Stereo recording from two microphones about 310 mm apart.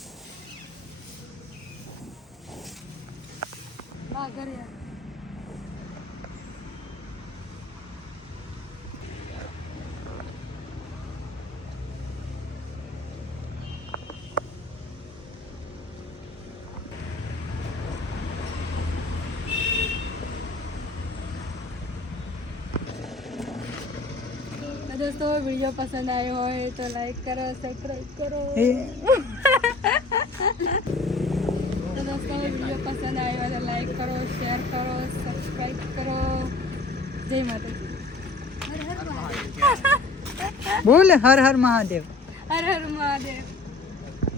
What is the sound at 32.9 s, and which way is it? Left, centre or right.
Speech, centre.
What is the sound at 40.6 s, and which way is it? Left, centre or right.
Speech, centre.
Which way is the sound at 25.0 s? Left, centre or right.
Centre.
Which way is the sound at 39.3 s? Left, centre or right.
Centre.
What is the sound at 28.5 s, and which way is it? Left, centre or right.
Speech, centre.